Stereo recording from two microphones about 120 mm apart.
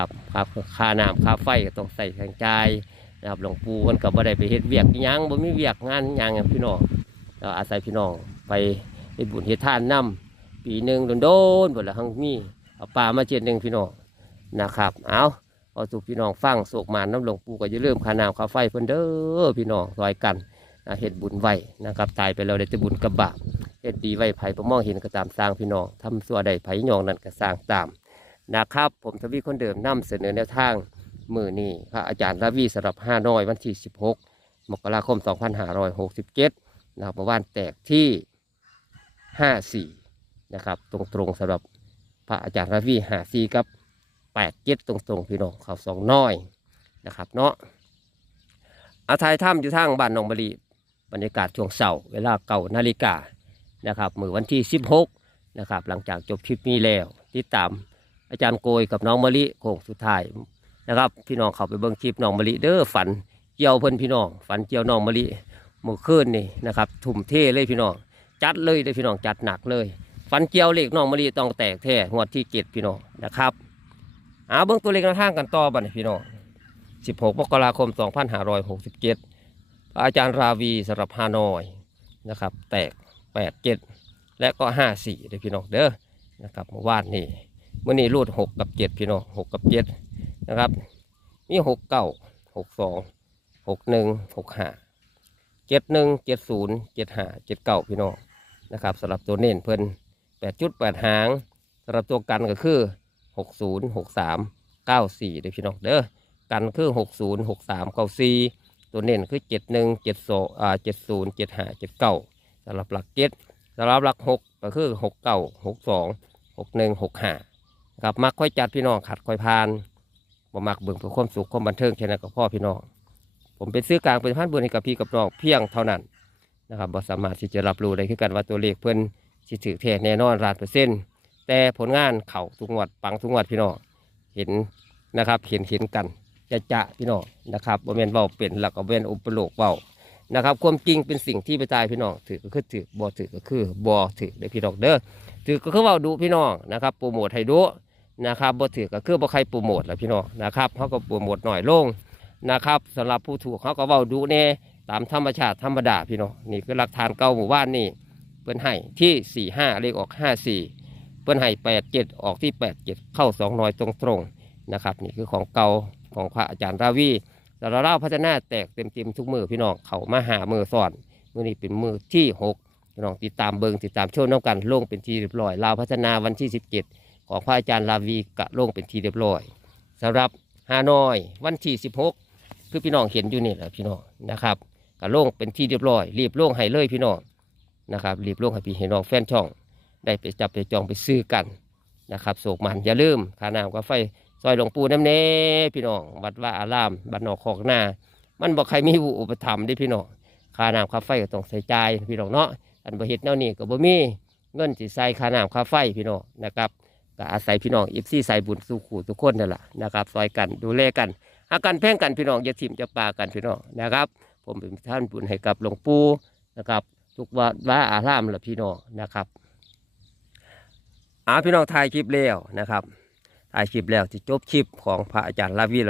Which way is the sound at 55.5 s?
35° right (ahead or behind).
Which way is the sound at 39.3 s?
35° right (ahead or behind).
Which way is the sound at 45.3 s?
30° right (ahead or behind).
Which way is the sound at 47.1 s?
25° right (ahead or behind).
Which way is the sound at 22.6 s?
35° right (ahead or behind).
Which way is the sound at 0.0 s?
40° right (ahead or behind).